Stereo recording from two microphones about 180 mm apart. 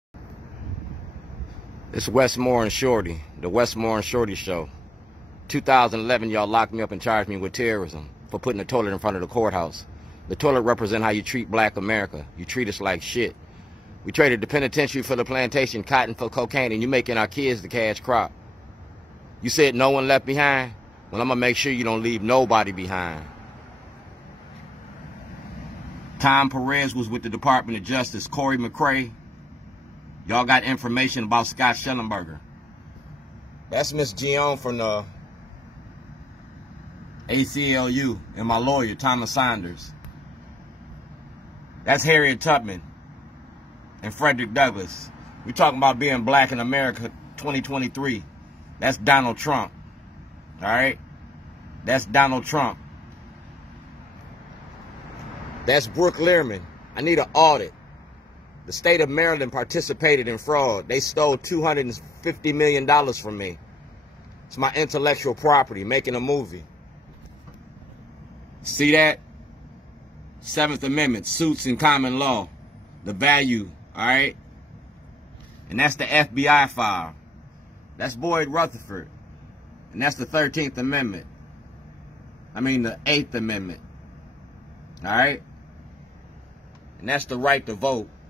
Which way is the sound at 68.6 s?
10° left (ahead or behind).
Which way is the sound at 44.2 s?
10° left (ahead or behind).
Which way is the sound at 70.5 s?
5° left (ahead or behind).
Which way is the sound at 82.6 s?
15° left (ahead or behind).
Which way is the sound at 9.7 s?
25° right (ahead or behind).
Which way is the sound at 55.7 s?
20° left (ahead or behind).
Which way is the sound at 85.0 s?
20° left (ahead or behind).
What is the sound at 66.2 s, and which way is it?
Speech, 20° left (ahead or behind).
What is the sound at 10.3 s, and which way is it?
Speech, 5° right (ahead or behind).